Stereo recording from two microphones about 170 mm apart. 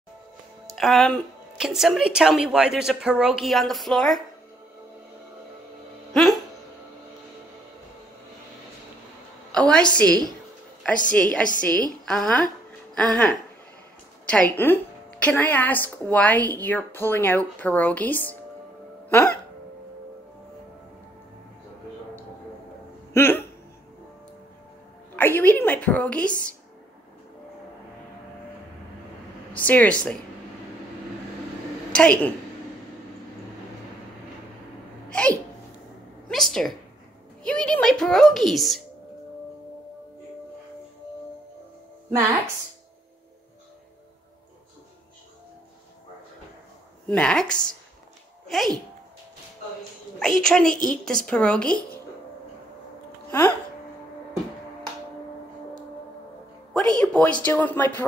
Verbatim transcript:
Um, can somebody tell me why there's a pierogi on the floor? Hmm? Oh, I see. I see, I see. Uh-huh. Uh-huh. Titan, can I ask why you're pulling out pierogis? Huh? Hmm? Are you eating my pierogis? Seriously. Titan. Hey, mister, you eating my pierogis? Max? Max? Hey, are you trying to eat this pierogi? Huh? What are you boys doing with my pierogi?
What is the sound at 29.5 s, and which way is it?
Speech, 10° left (ahead or behind).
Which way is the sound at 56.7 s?
5° left (ahead or behind).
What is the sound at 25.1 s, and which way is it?
A woman's voice, 10° left (ahead or behind).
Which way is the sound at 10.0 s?
25° right (ahead or behind).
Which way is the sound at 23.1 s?
15° left (ahead or behind).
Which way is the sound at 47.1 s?
5° left (ahead or behind).